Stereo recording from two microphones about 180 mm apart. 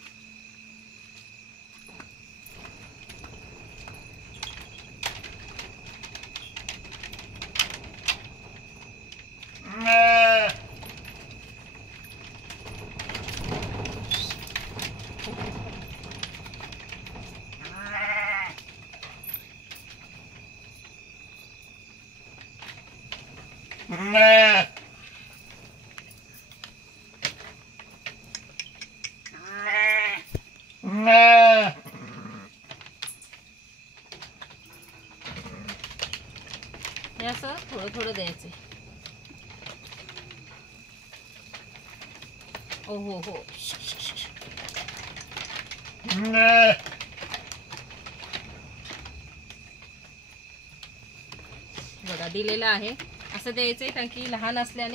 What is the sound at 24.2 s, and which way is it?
Goat, 5° left (ahead or behind).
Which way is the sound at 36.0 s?
50° left (ahead or behind).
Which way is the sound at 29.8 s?
60° left (ahead or behind).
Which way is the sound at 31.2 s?
Centre (ahead or behind).